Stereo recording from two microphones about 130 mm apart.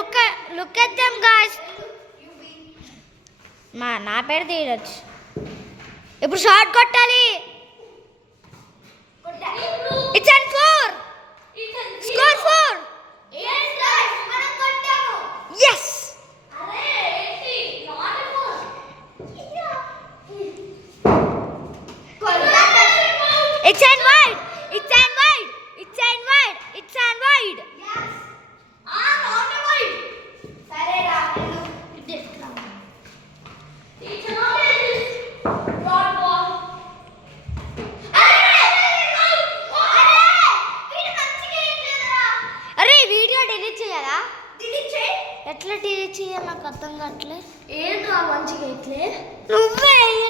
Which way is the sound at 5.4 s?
5° right (ahead or behind).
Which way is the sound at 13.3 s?
40° left (ahead or behind).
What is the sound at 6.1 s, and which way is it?
A woman's voice, centre (ahead or behind).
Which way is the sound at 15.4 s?
Centre (ahead or behind).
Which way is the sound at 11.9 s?
5° left (ahead or behind).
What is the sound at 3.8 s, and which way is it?
A woman's voice, 5° left (ahead or behind).